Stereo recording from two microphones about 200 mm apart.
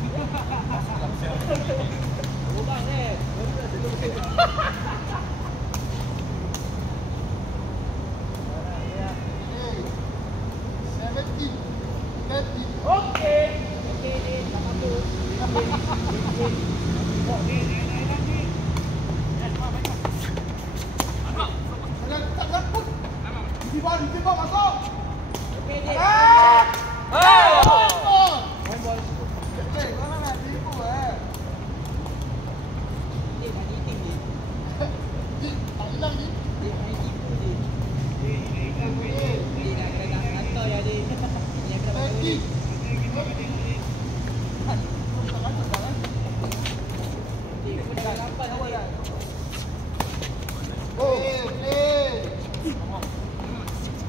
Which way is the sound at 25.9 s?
20° left (ahead or behind).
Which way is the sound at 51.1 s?
20° left (ahead or behind).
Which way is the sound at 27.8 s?
20° left (ahead or behind).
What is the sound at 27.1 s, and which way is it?
Music, 5° left (ahead or behind).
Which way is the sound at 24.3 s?
15° left (ahead or behind).